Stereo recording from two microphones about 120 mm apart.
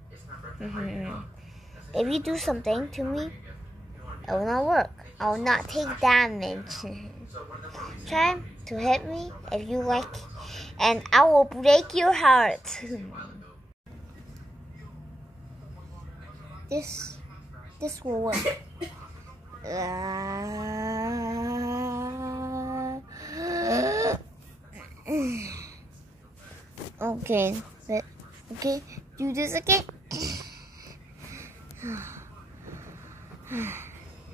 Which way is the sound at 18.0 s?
30° right (ahead or behind).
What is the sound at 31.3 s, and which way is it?
Gasp, 25° right (ahead or behind).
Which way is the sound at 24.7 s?
20° right (ahead or behind).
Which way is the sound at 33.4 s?
20° right (ahead or behind).